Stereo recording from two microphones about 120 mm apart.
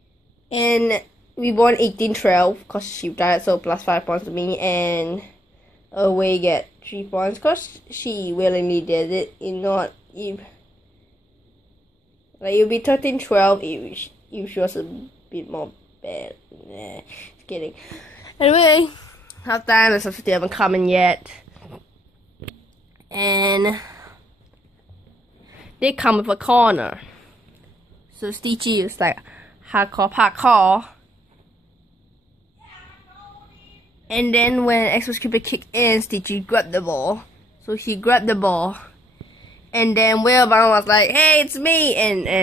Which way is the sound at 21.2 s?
10° right (ahead or behind).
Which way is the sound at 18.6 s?
35° left (ahead or behind).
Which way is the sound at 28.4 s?
40° right (ahead or behind).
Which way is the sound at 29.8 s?
30° right (ahead or behind).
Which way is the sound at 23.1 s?
35° right (ahead or behind).